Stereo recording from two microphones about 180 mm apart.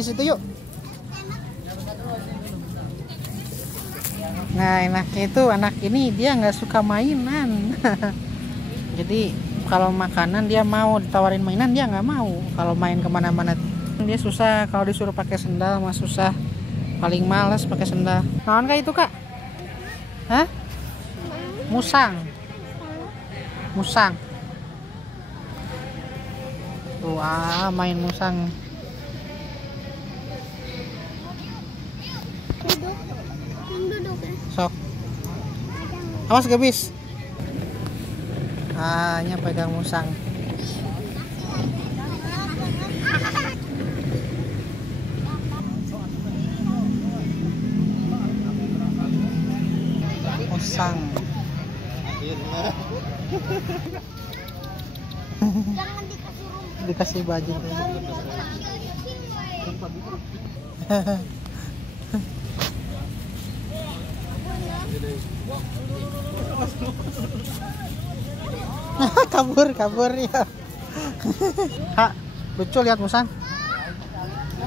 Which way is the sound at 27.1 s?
5° right (ahead or behind).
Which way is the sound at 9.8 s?
10° left (ahead or behind).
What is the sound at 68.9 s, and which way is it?
Speech, 5° left (ahead or behind).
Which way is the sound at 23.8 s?
5° right (ahead or behind).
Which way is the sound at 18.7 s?
10° left (ahead or behind).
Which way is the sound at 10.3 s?
Centre (ahead or behind).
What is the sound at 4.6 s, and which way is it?
Speech, centre (ahead or behind).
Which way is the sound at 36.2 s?
Centre (ahead or behind).